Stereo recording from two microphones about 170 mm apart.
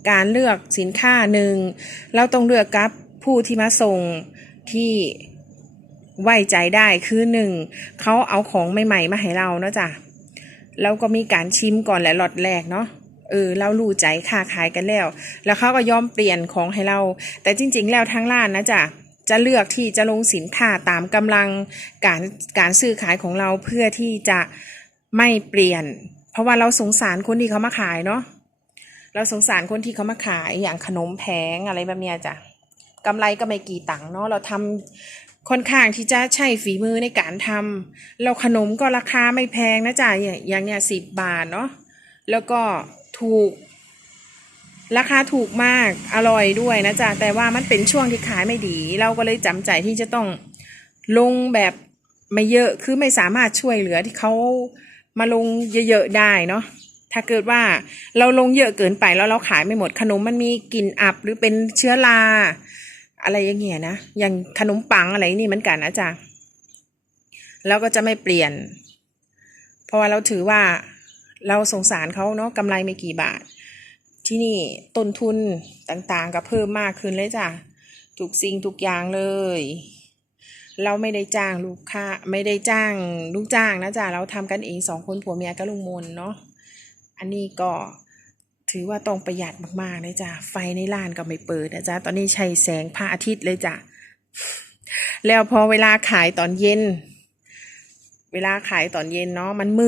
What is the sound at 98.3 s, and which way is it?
Speech, 10° left (ahead or behind).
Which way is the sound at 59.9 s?
10° left (ahead or behind).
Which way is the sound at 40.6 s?
5° left (ahead or behind).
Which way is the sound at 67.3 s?
15° left (ahead or behind).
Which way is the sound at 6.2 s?
15° left (ahead or behind).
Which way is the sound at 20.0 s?
15° left (ahead or behind).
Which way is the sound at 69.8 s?
20° left (ahead or behind).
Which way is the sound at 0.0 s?
15° left (ahead or behind).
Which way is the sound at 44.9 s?
5° left (ahead or behind).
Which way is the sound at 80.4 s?
5° left (ahead or behind).